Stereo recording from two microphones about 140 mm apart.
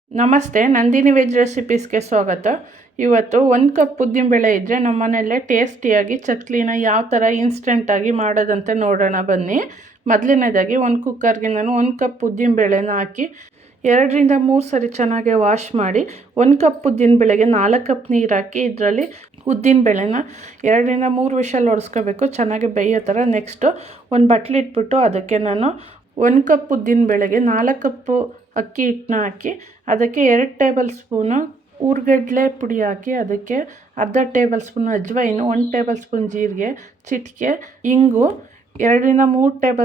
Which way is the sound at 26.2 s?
65° right (ahead or behind).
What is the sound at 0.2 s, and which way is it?
A woman's voice, 55° right (ahead or behind).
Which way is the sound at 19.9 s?
60° right (ahead or behind).